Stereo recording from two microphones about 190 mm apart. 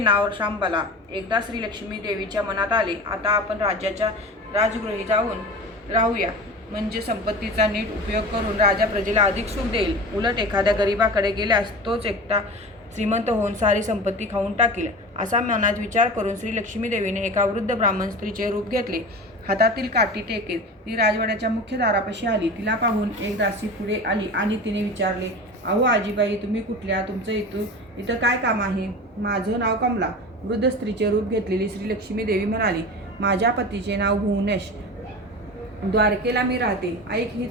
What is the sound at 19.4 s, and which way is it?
A woman's voice, 55° right (ahead or behind).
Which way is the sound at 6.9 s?
55° right (ahead or behind).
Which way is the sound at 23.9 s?
70° right (ahead or behind).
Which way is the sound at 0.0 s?
25° right (ahead or behind).